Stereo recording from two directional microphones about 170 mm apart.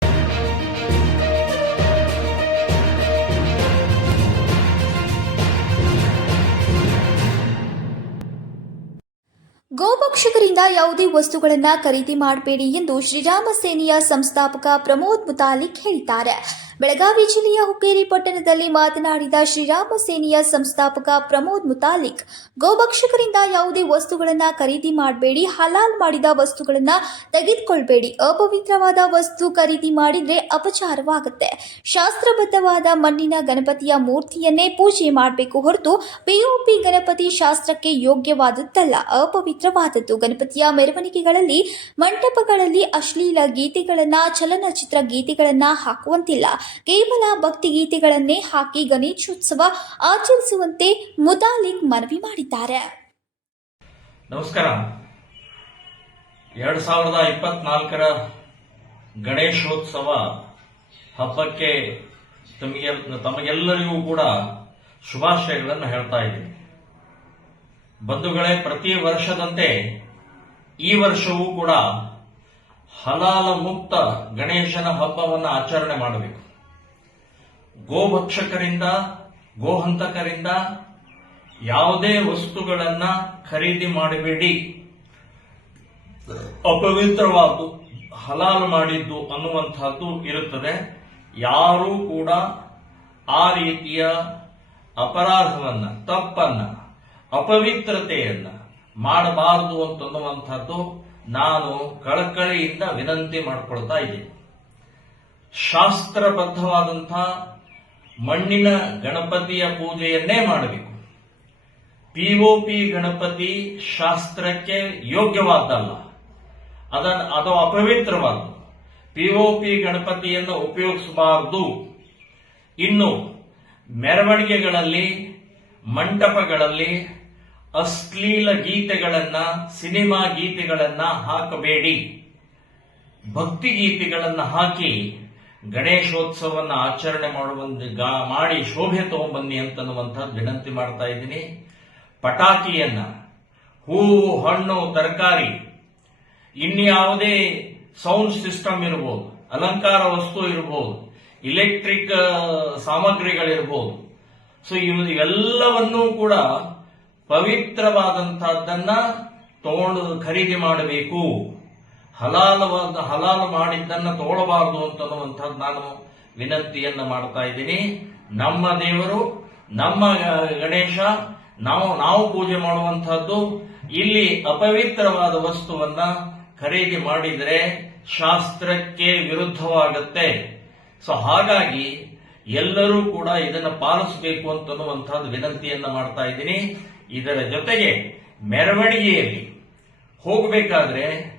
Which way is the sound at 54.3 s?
Centre (ahead or behind).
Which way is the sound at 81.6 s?
5° right (ahead or behind).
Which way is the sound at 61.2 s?
Centre (ahead or behind).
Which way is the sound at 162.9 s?
5° right (ahead or behind).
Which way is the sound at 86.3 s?
5° left (ahead or behind).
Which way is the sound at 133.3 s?
Centre (ahead or behind).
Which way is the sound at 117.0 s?
Centre (ahead or behind).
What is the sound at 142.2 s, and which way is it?
A man's voice, centre (ahead or behind).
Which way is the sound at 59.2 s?
5° right (ahead or behind).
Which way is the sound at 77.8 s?
Centre (ahead or behind).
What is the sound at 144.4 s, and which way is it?
Speech, centre (ahead or behind).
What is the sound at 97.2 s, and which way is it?
Mantra, centre (ahead or behind).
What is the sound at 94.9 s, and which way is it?
A man's voice, 5° right (ahead or behind).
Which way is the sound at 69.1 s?
10° right (ahead or behind).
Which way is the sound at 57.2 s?
Centre (ahead or behind).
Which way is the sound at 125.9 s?
Centre (ahead or behind).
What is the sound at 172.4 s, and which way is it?
A man's voice, 10° right (ahead or behind).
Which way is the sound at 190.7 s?
Centre (ahead or behind).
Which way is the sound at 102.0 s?
Centre (ahead or behind).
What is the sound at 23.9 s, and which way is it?
A woman's voice, 25° right (ahead or behind).